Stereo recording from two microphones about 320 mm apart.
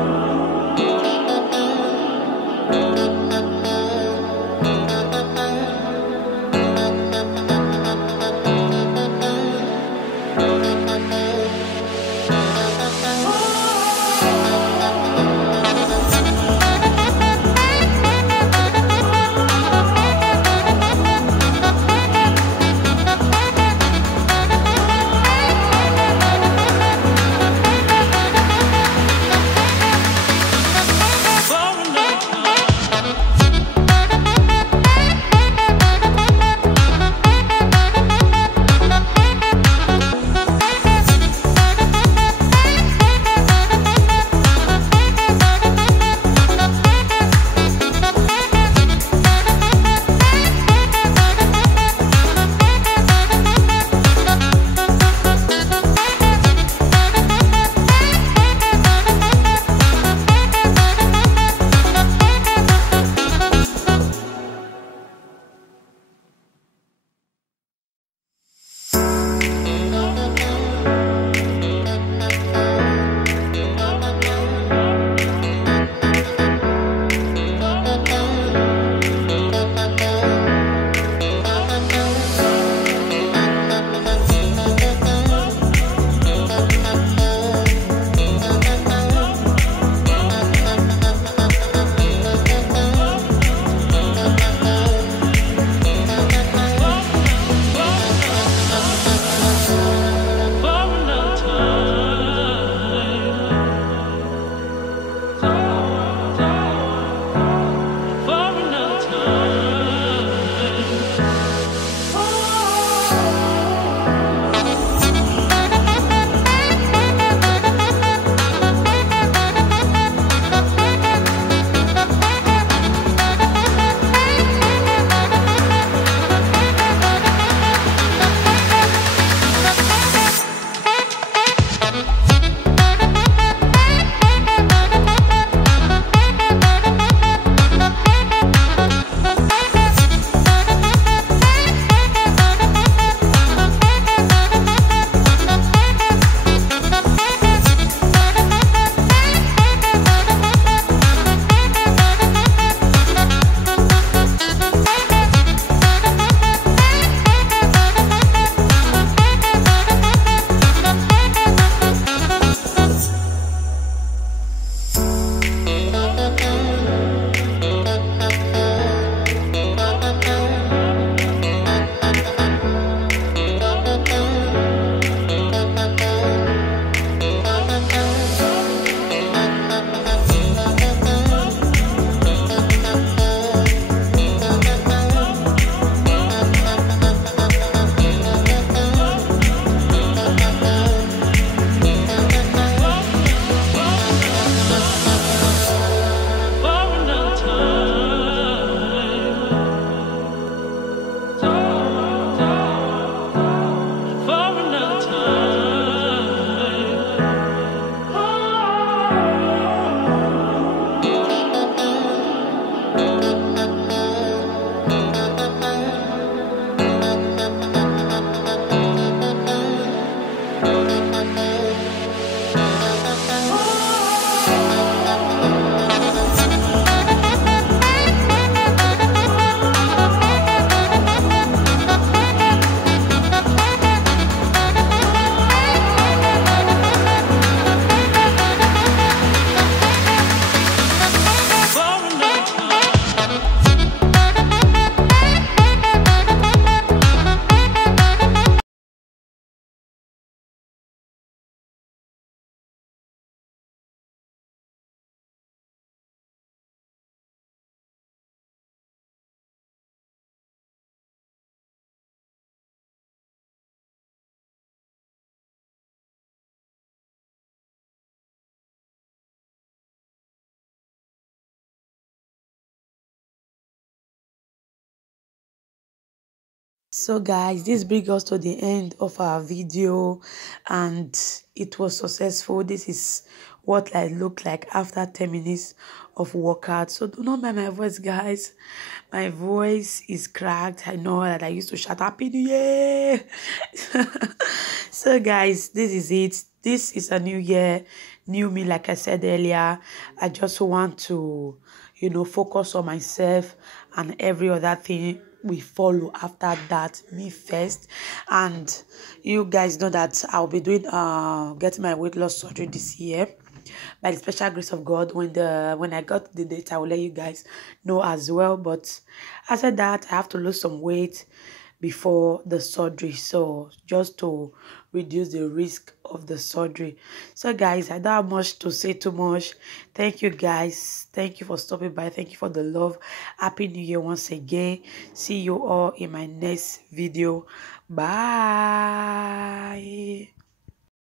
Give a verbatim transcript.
So guys, this brings us to the end of our video, and it was successful. This is what I look like after ten minutes of workout. So do not mind my voice, guys. My voice is cracked. I know that I used to shout happy new year. So guys, this is it. This is a new year, new me. Like I said earlier, I just want to, you know, focus on myself, and every other thing we follow after that, me first. And you guys know that I'll be doing uh getting my weight loss surgery this year by the special grace of God. When the when I got the date, I will let you guys know as well. But after that, I have to lose some weight before the surgery, so just to reduce the risk of the surgery. So guys, I don't have much to say too much. Thank you guys, thank you for stopping by, thank you for the love. Happy New Year once again. See you all in my next video. Bye.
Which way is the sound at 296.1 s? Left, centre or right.
Centre.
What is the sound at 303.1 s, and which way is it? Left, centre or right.
Speech, centre.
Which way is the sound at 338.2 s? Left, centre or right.
Centre.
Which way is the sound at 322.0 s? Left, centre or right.
Right.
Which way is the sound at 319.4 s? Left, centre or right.
Centre.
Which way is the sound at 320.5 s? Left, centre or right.
Right.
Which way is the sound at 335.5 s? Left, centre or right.
Right.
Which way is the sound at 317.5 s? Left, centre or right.
Centre.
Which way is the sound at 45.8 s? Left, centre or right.
Centre.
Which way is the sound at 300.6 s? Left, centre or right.
Centre.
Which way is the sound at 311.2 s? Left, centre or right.
Right.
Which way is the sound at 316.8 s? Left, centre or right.
Right.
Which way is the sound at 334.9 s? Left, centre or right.
Centre.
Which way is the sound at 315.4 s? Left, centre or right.
Centre.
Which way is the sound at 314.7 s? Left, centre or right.
Right.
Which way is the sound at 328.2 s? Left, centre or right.
Right.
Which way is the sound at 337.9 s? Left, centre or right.
Right.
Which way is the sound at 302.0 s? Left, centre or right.
Centre.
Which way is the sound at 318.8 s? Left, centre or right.
Centre.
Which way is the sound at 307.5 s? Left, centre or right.
Centre.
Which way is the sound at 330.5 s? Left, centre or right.
Centre.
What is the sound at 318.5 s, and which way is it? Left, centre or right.
Speech, centre.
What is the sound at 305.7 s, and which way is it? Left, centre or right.
Speech, centre.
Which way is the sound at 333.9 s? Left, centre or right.
Right.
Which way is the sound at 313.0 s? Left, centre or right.
Centre.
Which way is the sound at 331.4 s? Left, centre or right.
Right.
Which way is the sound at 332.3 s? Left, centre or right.
Centre.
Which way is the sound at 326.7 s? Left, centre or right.
Right.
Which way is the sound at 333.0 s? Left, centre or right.
Centre.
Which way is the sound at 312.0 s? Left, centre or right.
Centre.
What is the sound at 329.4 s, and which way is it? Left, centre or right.
Speech, right.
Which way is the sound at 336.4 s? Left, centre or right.
Centre.